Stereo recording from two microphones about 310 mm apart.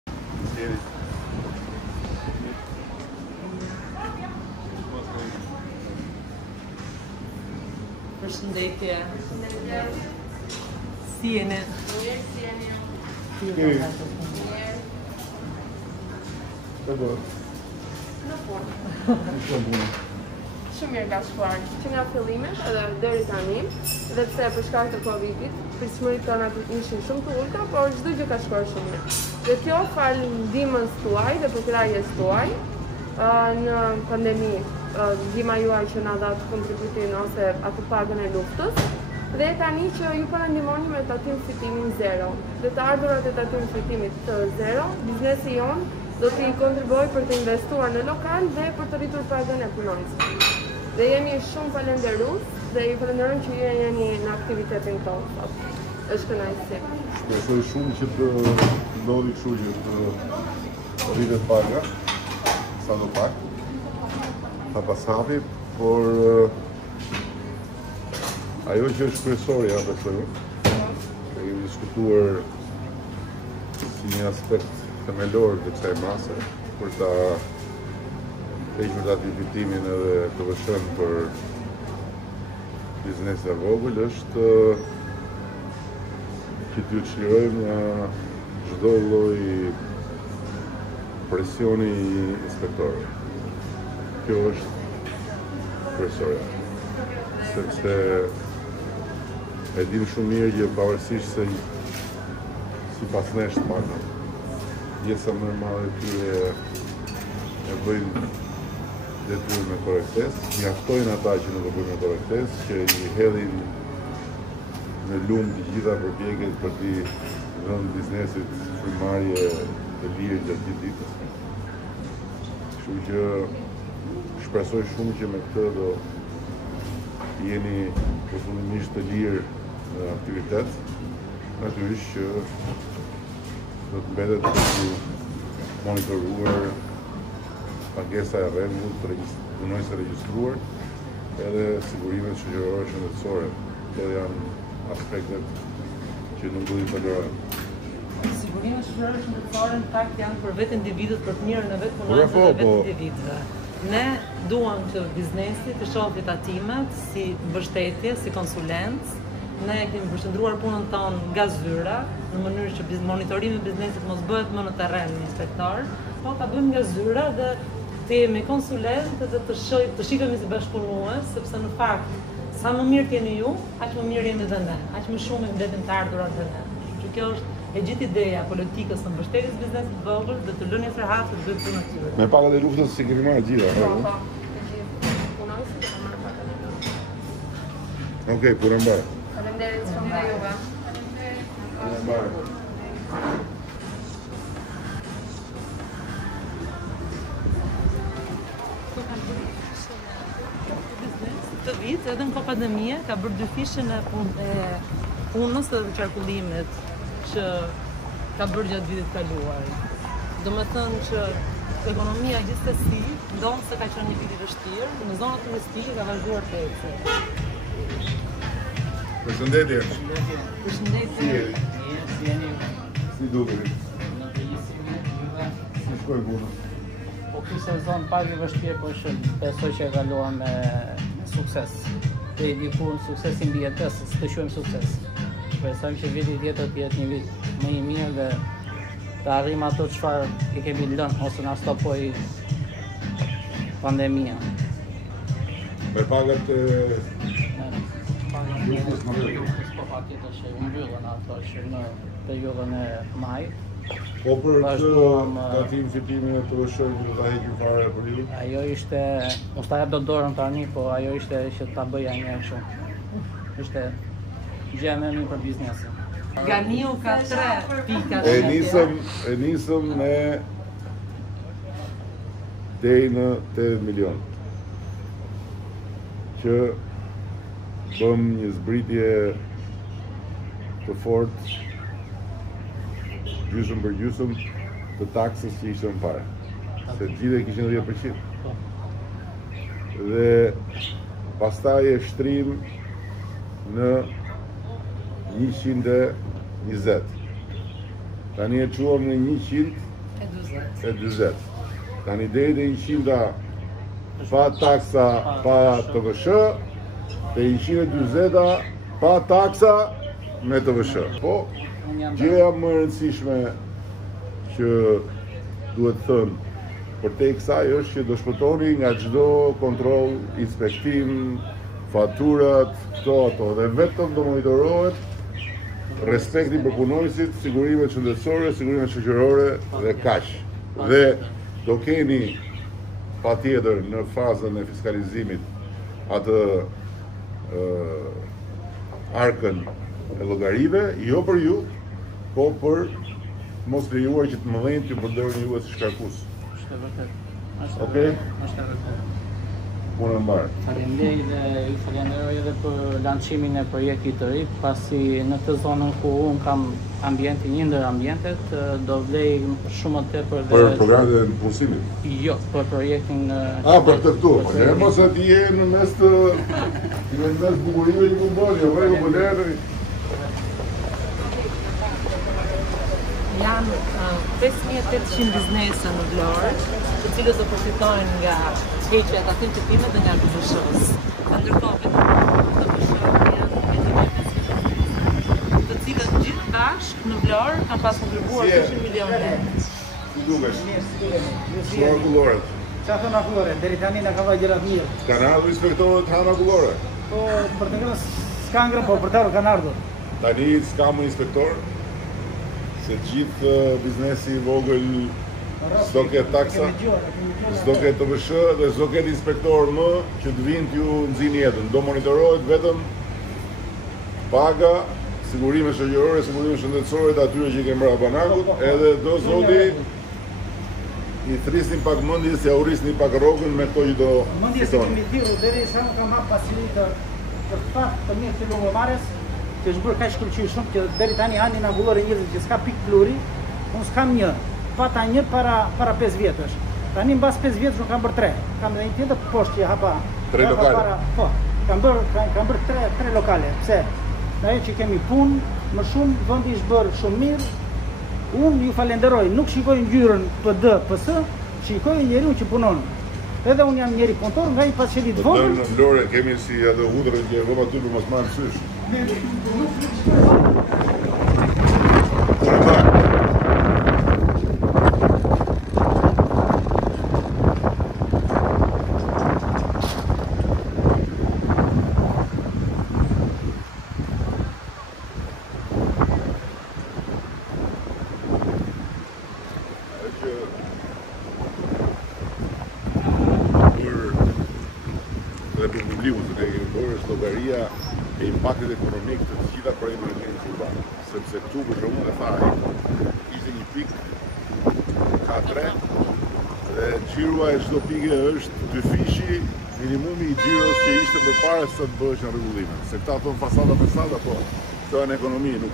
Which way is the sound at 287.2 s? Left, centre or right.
Centre.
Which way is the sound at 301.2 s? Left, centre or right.
Centre.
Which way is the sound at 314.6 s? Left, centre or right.
Centre.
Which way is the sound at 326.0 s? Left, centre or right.
Centre.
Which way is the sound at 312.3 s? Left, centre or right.
Centre.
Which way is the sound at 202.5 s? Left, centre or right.
Centre.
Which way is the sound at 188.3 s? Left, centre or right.
Right.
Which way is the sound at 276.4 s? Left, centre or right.
Centre.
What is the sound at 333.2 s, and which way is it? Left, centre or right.
Speech, centre.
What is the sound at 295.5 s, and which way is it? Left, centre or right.
Speech, centre.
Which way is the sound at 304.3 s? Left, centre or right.
Centre.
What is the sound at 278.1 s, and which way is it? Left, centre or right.
Speech, centre.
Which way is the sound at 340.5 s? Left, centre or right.
Centre.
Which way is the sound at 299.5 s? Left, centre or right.
Centre.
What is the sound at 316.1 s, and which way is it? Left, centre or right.
Speech, centre.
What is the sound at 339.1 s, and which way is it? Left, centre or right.
Speech, centre.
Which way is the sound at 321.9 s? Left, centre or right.
Centre.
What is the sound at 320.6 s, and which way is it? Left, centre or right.
Speech, centre.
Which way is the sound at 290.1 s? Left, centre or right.
Centre.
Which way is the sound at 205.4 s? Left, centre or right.
Centre.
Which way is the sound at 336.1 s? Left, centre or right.
Centre.